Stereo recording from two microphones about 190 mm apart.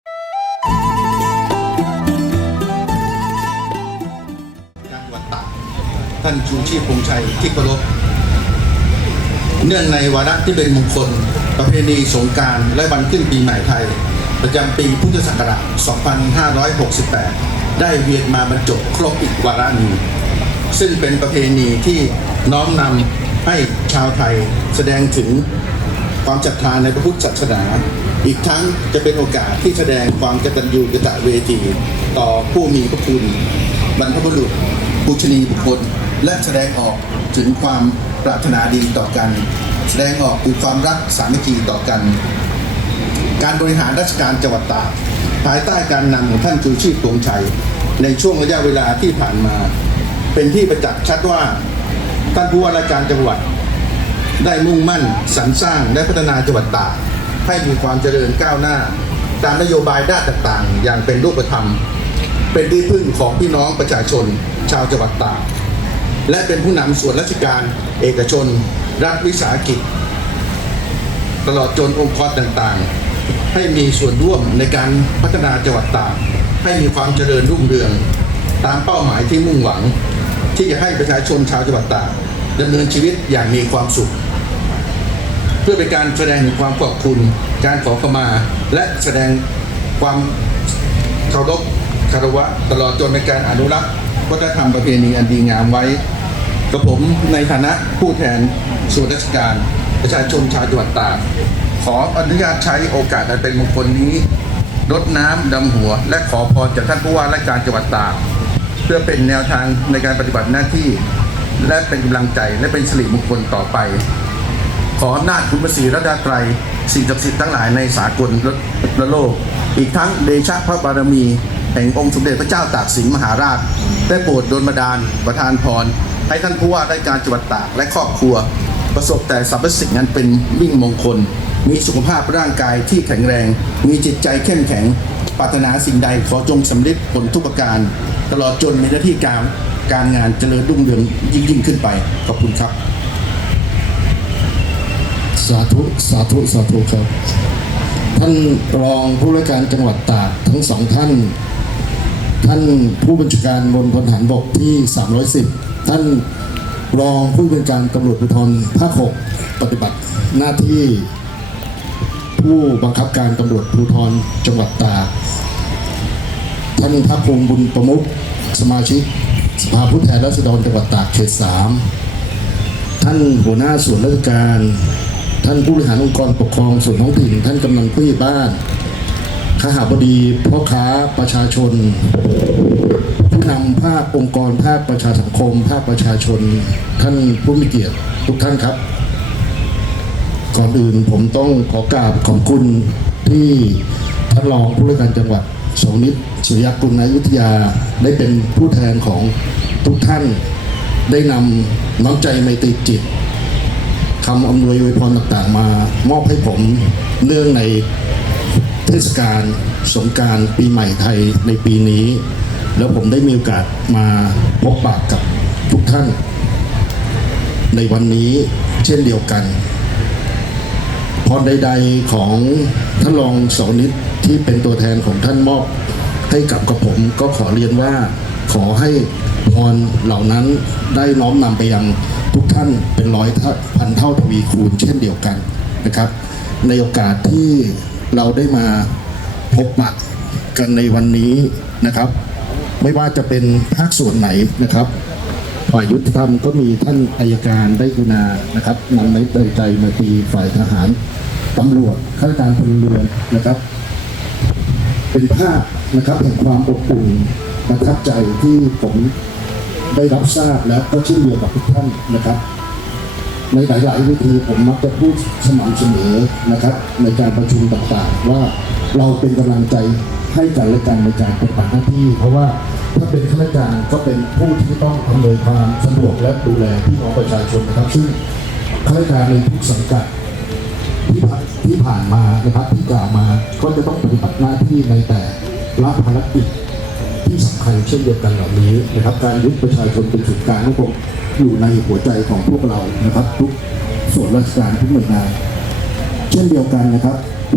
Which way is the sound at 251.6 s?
55° right (ahead or behind).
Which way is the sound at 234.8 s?
45° left (ahead or behind).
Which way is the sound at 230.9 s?
45° left (ahead or behind).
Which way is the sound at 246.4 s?
35° right (ahead or behind).